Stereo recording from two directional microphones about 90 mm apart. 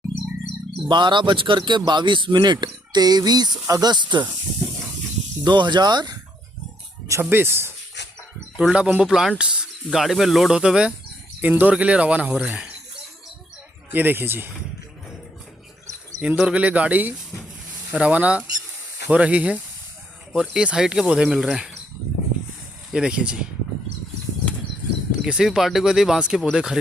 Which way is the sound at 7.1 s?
25° right (ahead or behind).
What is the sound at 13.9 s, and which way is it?
Speech, 20° right (ahead or behind).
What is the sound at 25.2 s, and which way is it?
Speech, 5° right (ahead or behind).